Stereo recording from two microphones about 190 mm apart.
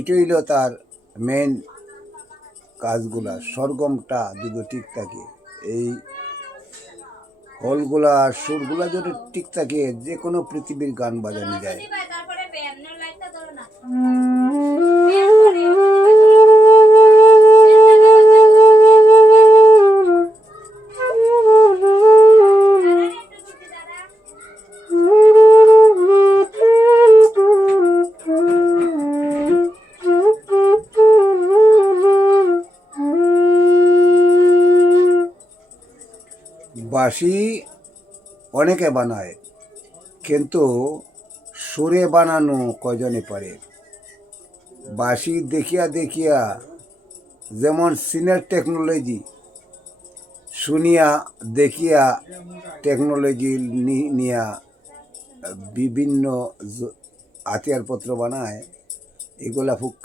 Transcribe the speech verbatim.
এটাই হলো তার মেন কাজগুলা। সরগমটা যদি ঠিক থাকে, এই হলগুলা সুরগুলা যদি ঠিক থাকে, যে কোনো পৃথিবীর গান বাজানো যায়। বাঁশি অনেকে বানায়, কিন্তু সুরে বানানো কয়জনে পারে। বাঁশি দেখিয়া দেখিয়া যেমন সিনের টেকনোলজি, শুনিয়া দেখিয়া টেকনোলজি নিয়া বিভিন্ন হাতিয়ারপত্র বানায়, এগুলা খুব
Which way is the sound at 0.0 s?
10° right (ahead or behind).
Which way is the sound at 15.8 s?
25° left (ahead or behind).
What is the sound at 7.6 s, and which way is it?
Speech, 10° right (ahead or behind).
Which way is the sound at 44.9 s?
10° right (ahead or behind).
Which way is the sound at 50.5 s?
10° right (ahead or behind).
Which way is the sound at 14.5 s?
15° right (ahead or behind).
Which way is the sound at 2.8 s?
10° right (ahead or behind).